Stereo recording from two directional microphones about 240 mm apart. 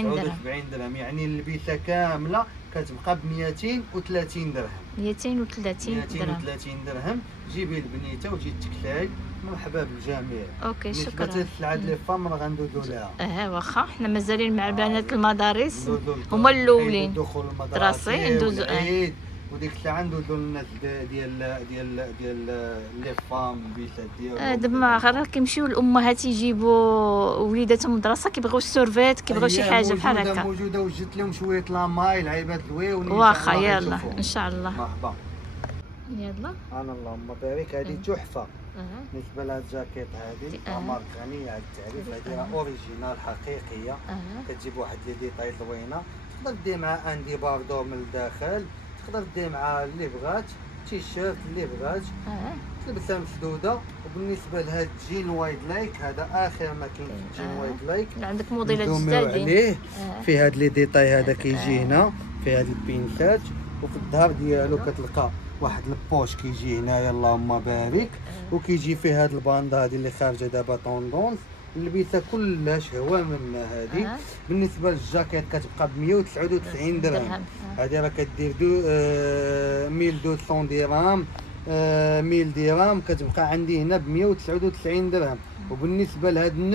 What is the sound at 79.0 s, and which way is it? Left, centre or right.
Speech, left.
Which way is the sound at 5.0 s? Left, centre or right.
Centre.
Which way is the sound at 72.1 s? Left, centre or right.
Left.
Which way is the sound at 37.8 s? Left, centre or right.
Centre.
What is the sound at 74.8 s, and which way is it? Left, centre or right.
Speech, left.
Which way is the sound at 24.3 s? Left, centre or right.
Centre.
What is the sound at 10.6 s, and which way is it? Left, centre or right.
A woman's voice, centre.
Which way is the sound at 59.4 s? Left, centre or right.
Left.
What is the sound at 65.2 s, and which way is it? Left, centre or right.
Speech, left.